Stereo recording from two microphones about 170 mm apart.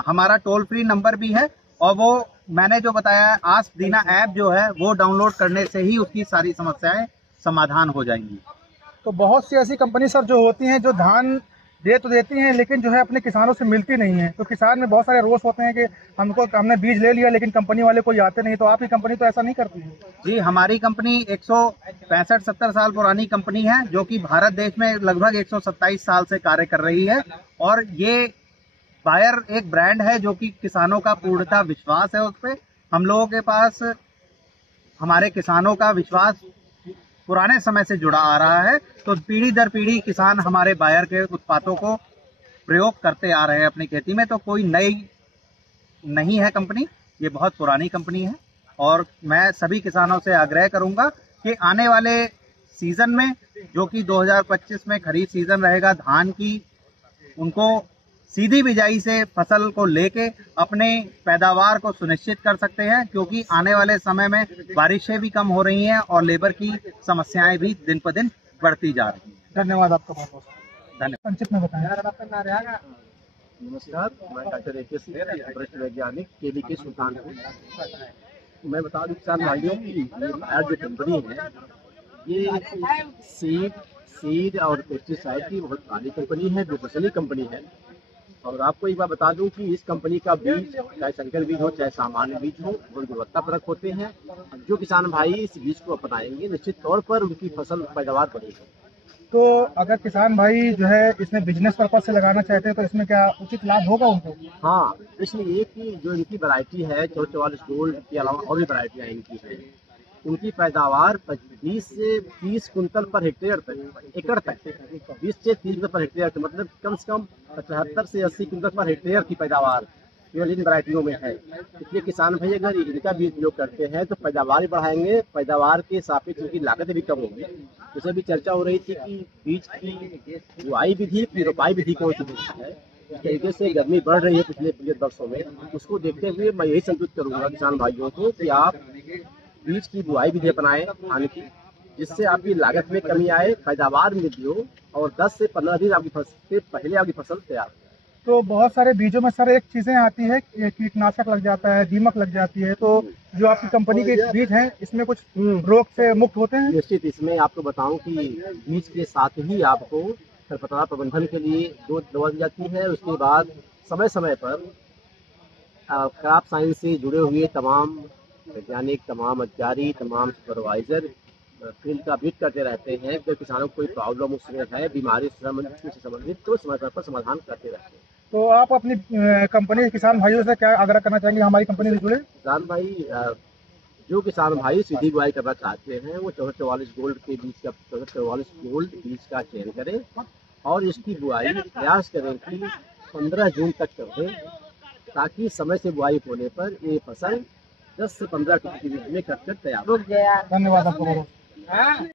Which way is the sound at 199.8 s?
15° left (ahead or behind).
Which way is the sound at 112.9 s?
25° right (ahead or behind).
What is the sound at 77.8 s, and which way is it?
Speech, 45° right (ahead or behind).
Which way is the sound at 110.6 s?
25° right (ahead or behind).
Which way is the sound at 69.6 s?
55° right (ahead or behind).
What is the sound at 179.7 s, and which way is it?
Speech, 55° right (ahead or behind).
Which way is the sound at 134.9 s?
25° right (ahead or behind).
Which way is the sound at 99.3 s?
65° right (ahead or behind).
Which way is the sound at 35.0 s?
25° right (ahead or behind).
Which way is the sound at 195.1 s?
30° right (ahead or behind).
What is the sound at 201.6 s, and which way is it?
Speech, 50° left (ahead or behind).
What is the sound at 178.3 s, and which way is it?
Speech, 60° right (ahead or behind).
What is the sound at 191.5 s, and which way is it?
Speech, 40° right (ahead or behind).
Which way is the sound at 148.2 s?
45° right (ahead or behind).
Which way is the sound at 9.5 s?
70° right (ahead or behind).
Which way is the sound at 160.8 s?
25° right (ahead or behind).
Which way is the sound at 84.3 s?
30° right (ahead or behind).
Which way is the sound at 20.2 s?
20° right (ahead or behind).